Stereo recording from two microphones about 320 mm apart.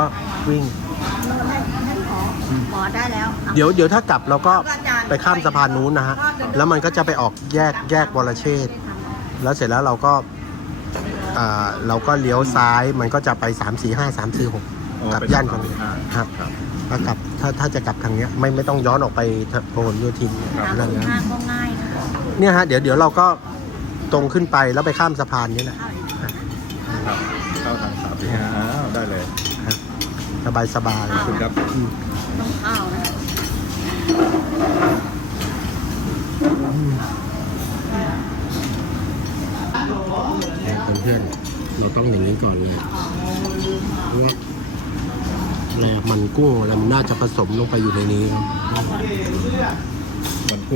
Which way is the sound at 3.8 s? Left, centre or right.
Centre.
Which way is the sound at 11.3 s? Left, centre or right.
Centre.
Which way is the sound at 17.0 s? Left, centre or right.
Centre.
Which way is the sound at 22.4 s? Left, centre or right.
Centre.